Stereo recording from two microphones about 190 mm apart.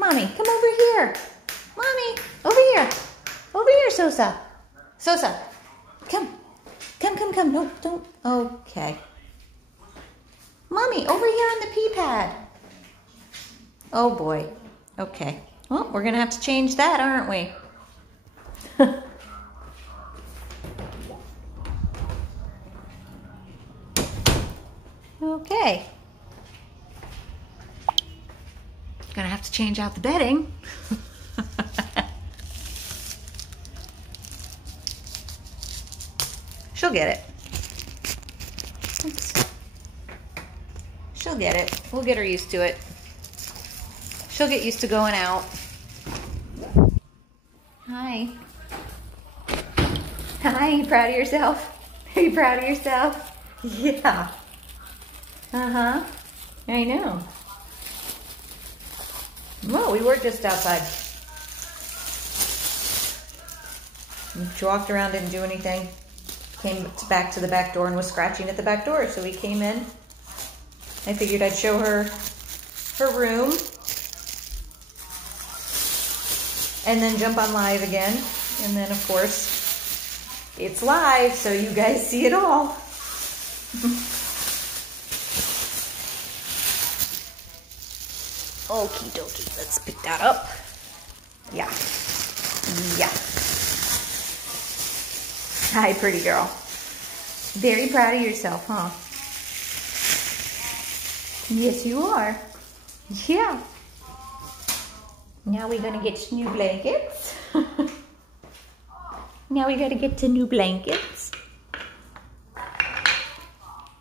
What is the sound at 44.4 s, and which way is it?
A woman's voice, 5° left (ahead or behind).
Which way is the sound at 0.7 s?
15° left (ahead or behind).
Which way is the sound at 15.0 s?
Centre (ahead or behind).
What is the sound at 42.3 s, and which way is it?
A woman's voice, 5° right (ahead or behind).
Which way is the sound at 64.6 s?
10° right (ahead or behind).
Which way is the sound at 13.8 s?
10° left (ahead or behind).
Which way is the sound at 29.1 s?
5° left (ahead or behind).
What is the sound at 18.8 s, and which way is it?
A child's voice, 15° left (ahead or behind).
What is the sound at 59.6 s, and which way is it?
Speech, 20° right (ahead or behind).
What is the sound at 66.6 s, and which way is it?
Speech, 15° right (ahead or behind).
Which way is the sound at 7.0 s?
25° left (ahead or behind).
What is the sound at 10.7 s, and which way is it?
A child's voice, 5° left (ahead or behind).